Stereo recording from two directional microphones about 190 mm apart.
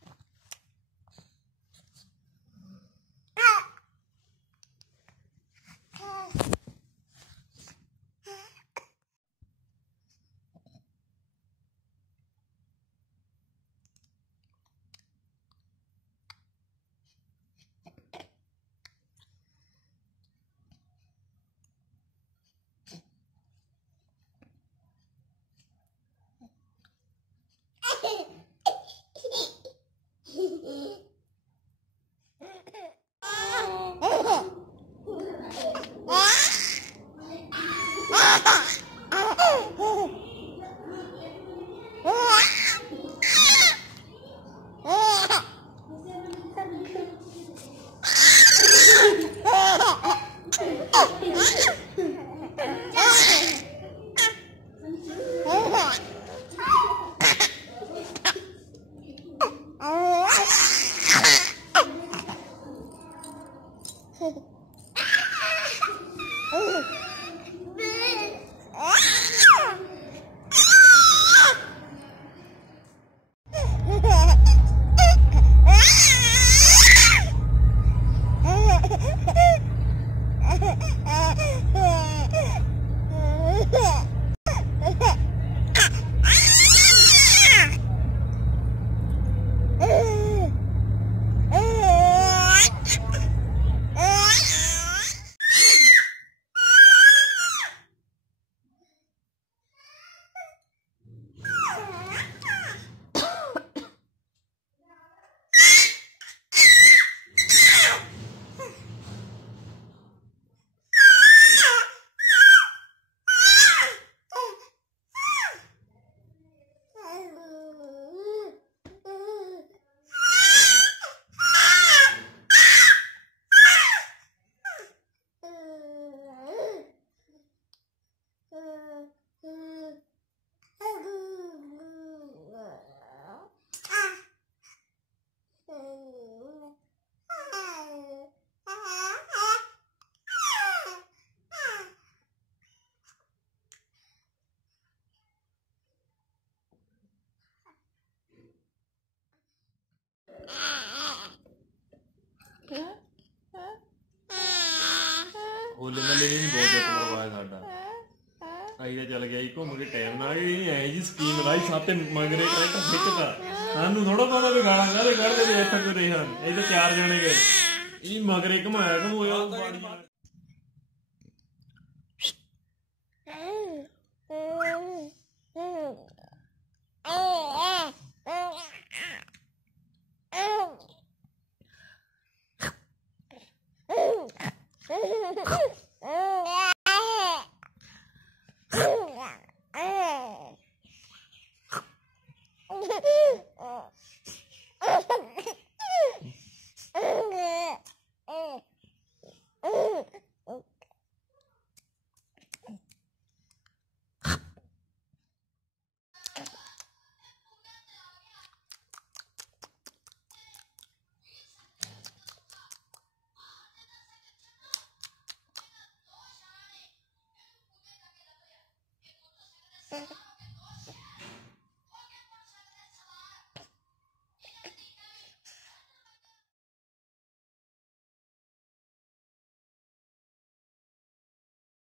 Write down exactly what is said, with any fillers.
चल गया घूम के टाइम ना जी स्कीम लाई साते मगरे खिचता सानू थोड़ा पता भी गाला काहदे कढ़दे भी इत्थे तुरे हन ये तो चार जने गए ये मगरे घुमाया घुमाया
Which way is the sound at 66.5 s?
15° right (ahead or behind).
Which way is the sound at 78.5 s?
10° right (ahead or behind).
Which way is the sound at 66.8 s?
10° left (ahead or behind).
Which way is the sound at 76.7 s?
Centre (ahead or behind).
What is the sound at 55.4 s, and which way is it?
Babbling, 20° right (ahead or behind).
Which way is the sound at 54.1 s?
20° right (ahead or behind).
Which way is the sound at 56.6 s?
15° right (ahead or behind).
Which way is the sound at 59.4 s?
15° right (ahead or behind).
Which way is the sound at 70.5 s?
15° right (ahead or behind).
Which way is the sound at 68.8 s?
15° right (ahead or behind).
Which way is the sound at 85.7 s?
15° right (ahead or behind).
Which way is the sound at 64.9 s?
5° left (ahead or behind).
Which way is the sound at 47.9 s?
20° right (ahead or behind).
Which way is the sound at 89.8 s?
Centre (ahead or behind).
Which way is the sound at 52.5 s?
10° right (ahead or behind).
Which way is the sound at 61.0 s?
Centre (ahead or behind).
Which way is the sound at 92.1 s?
10° right (ahead or behind).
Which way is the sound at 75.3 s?
15° right (ahead or behind).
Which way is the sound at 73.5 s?
15° right (ahead or behind).